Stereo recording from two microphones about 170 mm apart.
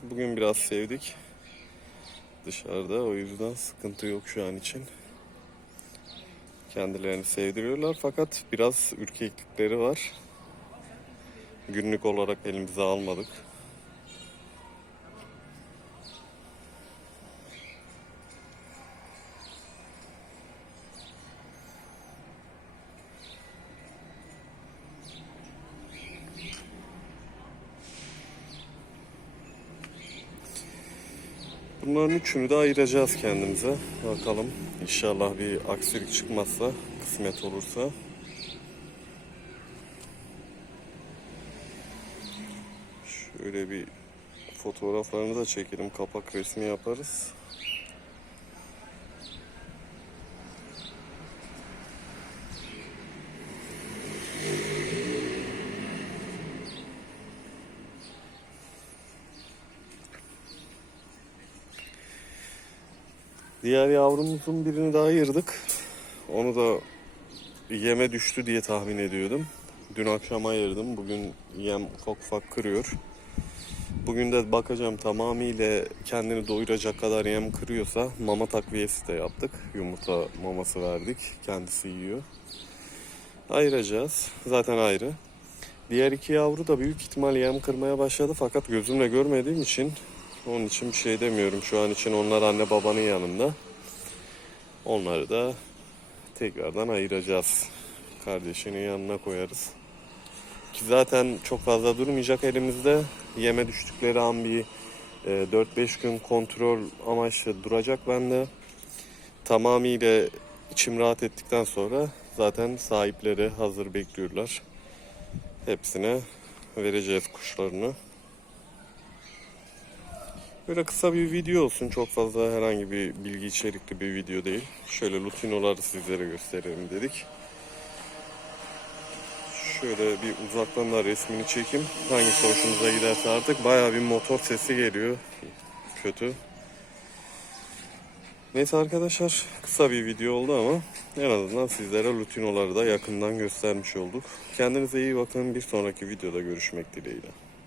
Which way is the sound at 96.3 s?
15° left (ahead or behind).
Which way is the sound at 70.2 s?
25° left (ahead or behind).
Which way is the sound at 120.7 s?
Centre (ahead or behind).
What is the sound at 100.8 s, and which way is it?
Speech, centre (ahead or behind).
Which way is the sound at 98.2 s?
Centre (ahead or behind).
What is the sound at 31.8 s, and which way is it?
Speech, centre (ahead or behind).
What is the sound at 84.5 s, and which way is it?
Speech, centre (ahead or behind).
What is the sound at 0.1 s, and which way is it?
Speech, 5° left (ahead or behind).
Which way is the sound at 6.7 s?
5° left (ahead or behind).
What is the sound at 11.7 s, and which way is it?
Speech, 5° left (ahead or behind).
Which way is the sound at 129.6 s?
10° left (ahead or behind).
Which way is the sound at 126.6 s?
5° left (ahead or behind).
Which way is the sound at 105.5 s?
15° left (ahead or behind).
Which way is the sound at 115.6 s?
5° left (ahead or behind).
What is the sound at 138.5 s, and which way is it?
Speech, 10° left (ahead or behind).